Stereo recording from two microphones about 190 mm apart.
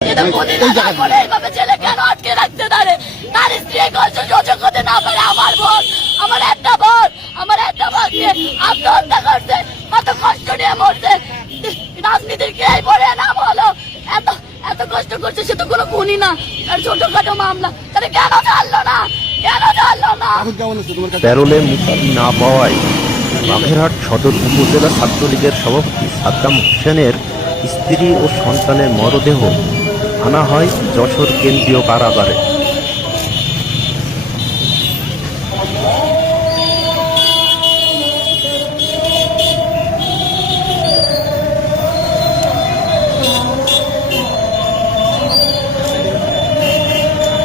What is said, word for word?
ছেলে কেন আটকে রাখতে পারে? তার স্ত্রী সহ্য করতে না পারে। আমার বোন, আমার একটা বোন, আমার একটা বোনকে আত্মহত্যা করছে, কত কষ্ট নিয়ে মরছে। রাজনীতির কে পড়ে নাম হলো, এত এত কষ্ট করছে। সে তো কোনো খুনি না, তার ছোটখাটো মামলা। তাহলে কেন জানলো না? কেন জানলো না? প্যারোলে মুক্তি না পাওয়ায় বাগেরহাট সদর উপজেলা ছাত্রলীগের সভাপতি সাদ্দাম হোসেনের স্ত্রী ও সন্তানের মরদেহ আনা হয় যশোর কেন্দ্রীয় কারাগারে।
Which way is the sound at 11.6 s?
Centre (ahead or behind).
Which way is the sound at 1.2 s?
5° left (ahead or behind).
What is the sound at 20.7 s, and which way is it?
Speech, 25° right (ahead or behind).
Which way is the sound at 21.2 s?
Centre (ahead or behind).